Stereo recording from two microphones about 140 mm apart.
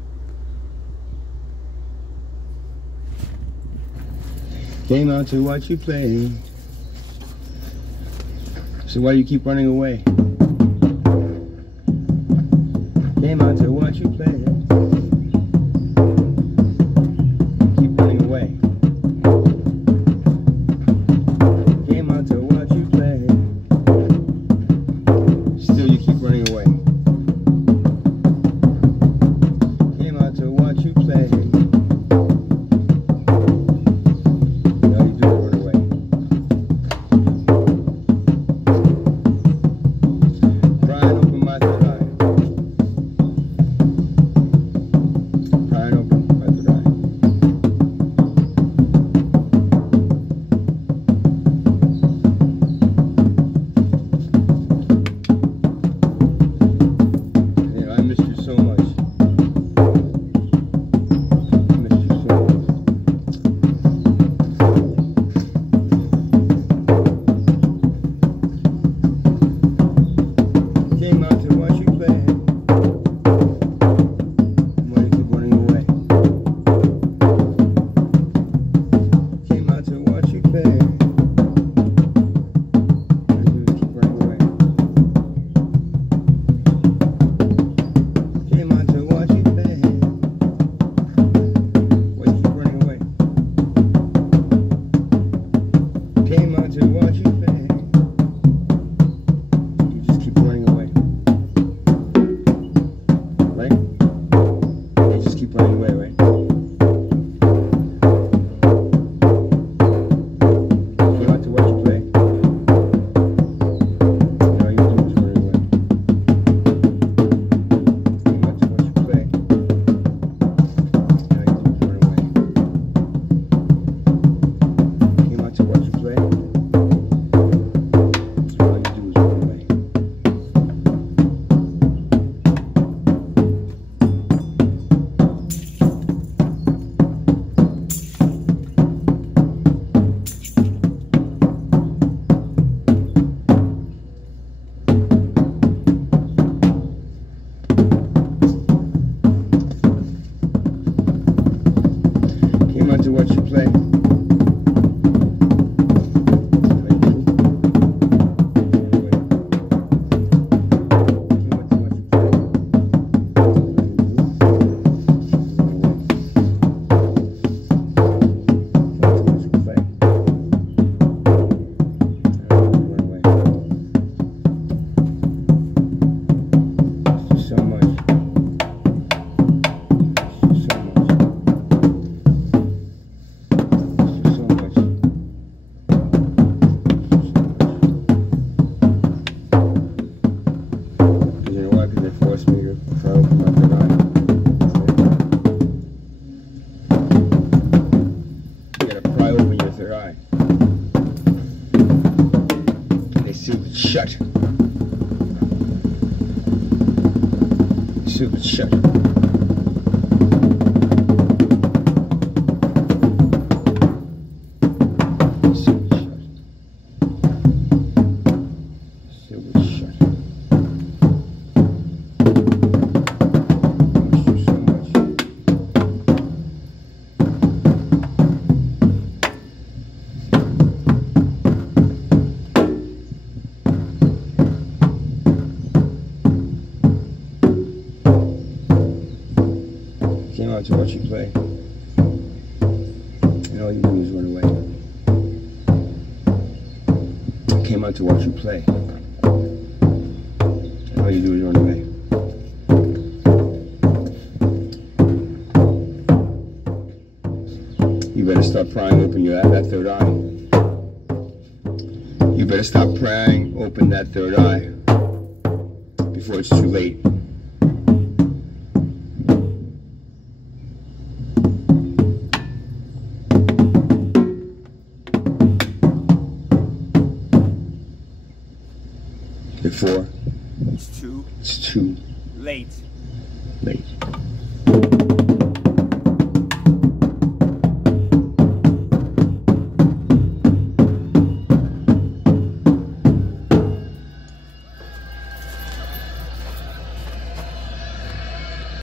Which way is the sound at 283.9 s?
Centre (ahead or behind).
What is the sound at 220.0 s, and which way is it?
Music, 5° left (ahead or behind).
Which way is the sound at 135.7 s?
5° left (ahead or behind).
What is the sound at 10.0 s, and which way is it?
Music, 5° left (ahead or behind).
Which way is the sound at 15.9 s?
15° right (ahead or behind).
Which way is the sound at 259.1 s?
15° right (ahead or behind).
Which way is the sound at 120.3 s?
10° left (ahead or behind).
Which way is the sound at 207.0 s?
10° right (ahead or behind).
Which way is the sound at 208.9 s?
5° right (ahead or behind).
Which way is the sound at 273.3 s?
5° right (ahead or behind).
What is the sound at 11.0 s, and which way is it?
Music, 15° right (ahead or behind).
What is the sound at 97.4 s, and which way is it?
Music, 10° left (ahead or behind).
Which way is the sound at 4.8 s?
20° right (ahead or behind).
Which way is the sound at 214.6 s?
5° left (ahead or behind).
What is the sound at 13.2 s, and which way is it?
Music, 15° right (ahead or behind).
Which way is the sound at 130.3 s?
10° left (ahead or behind).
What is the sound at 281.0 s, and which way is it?
Speech, centre (ahead or behind).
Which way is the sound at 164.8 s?
10° left (ahead or behind).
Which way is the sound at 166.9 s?
15° right (ahead or behind).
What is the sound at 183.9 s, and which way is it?
Music, 10° left (ahead or behind).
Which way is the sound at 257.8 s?
15° right (ahead or behind).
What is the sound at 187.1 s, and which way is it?
Music, 10° left (ahead or behind).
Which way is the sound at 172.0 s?
15° right (ahead or behind).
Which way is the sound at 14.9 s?
10° left (ahead or behind).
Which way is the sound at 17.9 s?
15° right (ahead or behind).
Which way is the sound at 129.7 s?
5° right (ahead or behind).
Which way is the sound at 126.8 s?
10° left (ahead or behind).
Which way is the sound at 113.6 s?
15° right (ahead or behind).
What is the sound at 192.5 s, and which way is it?
Music, 15° left (ahead or behind).